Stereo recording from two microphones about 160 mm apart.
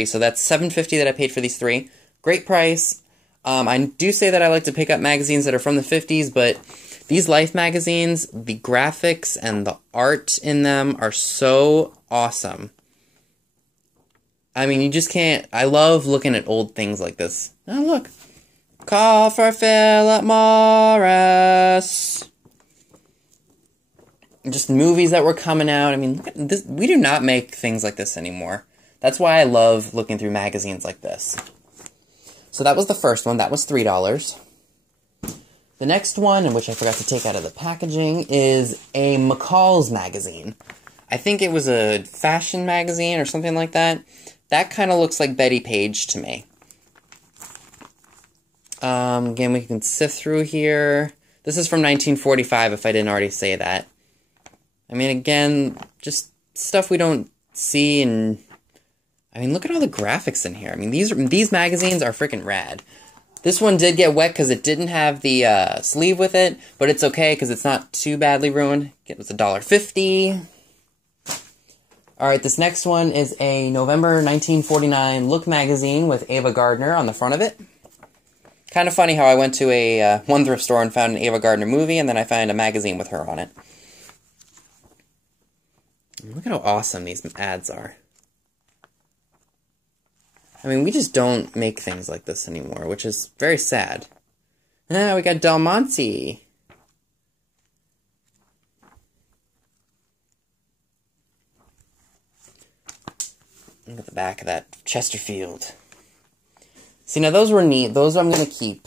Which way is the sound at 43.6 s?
Centre (ahead or behind).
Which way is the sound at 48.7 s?
5° right (ahead or behind).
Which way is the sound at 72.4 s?
40° left (ahead or behind).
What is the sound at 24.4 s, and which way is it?
Speech, 5° right (ahead or behind).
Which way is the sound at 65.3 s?
5° left (ahead or behind).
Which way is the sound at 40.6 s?
5° left (ahead or behind).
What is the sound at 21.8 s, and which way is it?
Speech, centre (ahead or behind).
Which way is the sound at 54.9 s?
10° right (ahead or behind).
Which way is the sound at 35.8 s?
50° right (ahead or behind).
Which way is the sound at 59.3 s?
5° right (ahead or behind).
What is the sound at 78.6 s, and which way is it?
Speech, 5° right (ahead or behind).